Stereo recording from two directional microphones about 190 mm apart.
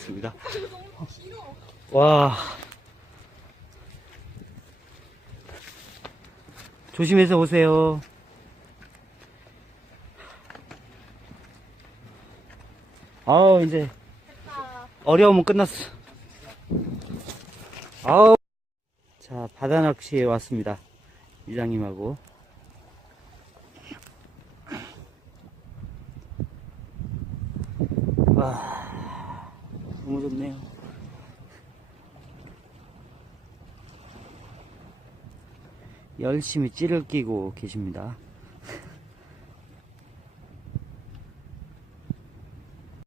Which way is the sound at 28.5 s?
10° right (ahead or behind).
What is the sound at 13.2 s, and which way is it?
Speech, 20° right (ahead or behind).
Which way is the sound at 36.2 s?
10° right (ahead or behind).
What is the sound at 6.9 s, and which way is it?
Speech, 10° right (ahead or behind).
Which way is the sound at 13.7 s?
10° right (ahead or behind).